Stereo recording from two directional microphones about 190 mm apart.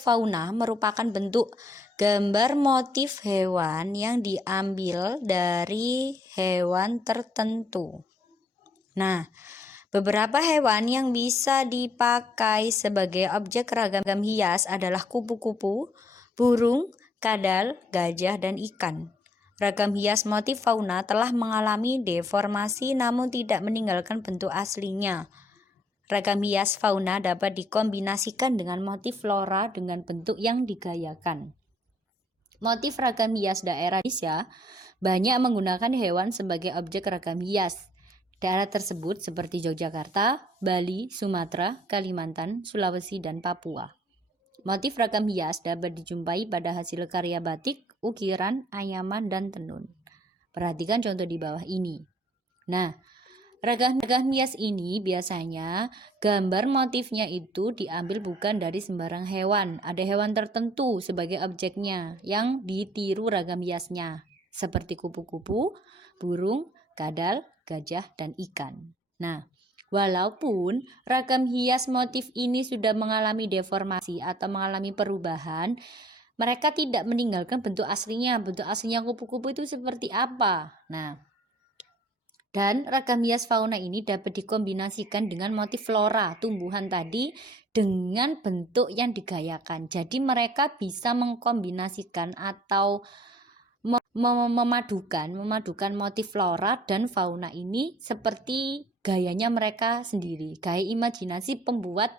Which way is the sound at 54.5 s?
55° right (ahead or behind).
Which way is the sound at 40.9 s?
25° right (ahead or behind).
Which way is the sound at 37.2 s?
20° right (ahead or behind).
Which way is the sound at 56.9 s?
60° right (ahead or behind).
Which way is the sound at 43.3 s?
25° right (ahead or behind).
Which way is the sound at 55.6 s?
20° right (ahead or behind).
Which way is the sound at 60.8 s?
30° right (ahead or behind).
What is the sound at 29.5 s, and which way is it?
A woman's voice, 45° right (ahead or behind).